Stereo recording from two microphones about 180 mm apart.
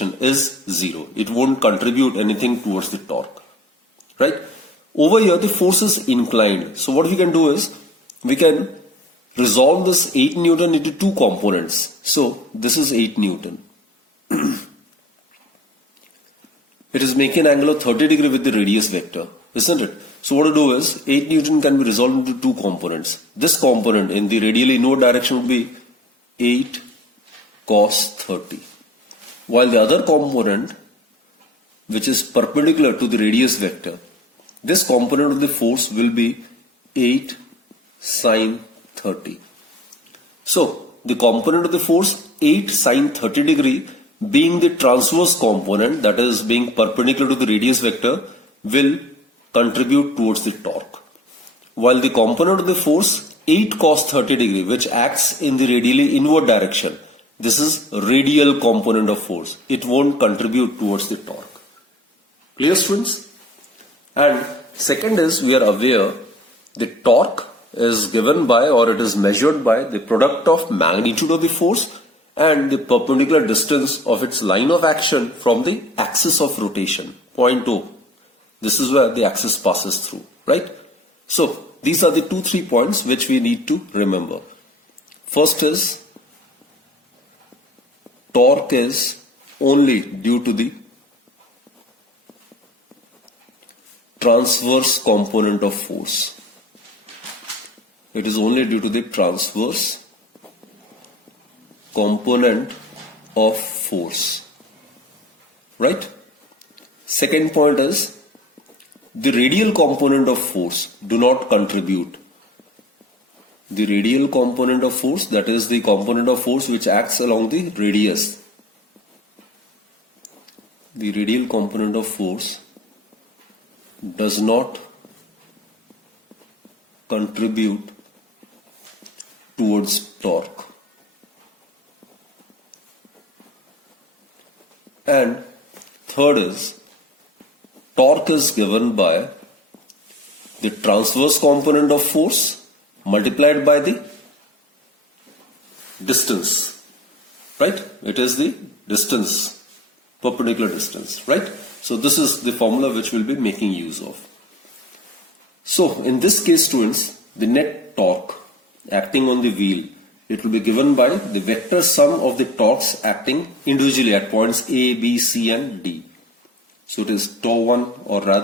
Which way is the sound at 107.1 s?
50° left (ahead or behind).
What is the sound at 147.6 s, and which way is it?
Speech, 40° left (ahead or behind).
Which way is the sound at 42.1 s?
40° left (ahead or behind).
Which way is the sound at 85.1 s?
50° left (ahead or behind).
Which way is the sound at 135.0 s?
50° left (ahead or behind).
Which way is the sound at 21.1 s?
50° left (ahead or behind).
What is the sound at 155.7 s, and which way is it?
Speech, 50° left (ahead or behind).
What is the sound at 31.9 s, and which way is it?
A man's voice, 55° left (ahead or behind).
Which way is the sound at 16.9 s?
50° left (ahead or behind).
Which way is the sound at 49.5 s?
40° left (ahead or behind).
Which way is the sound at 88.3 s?
55° left (ahead or behind).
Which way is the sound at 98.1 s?
50° left (ahead or behind).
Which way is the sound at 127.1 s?
50° left (ahead or behind).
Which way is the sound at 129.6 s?
50° left (ahead or behind).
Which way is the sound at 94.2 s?
50° left (ahead or behind).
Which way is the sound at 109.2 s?
50° left (ahead or behind).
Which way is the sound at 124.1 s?
50° left (ahead or behind).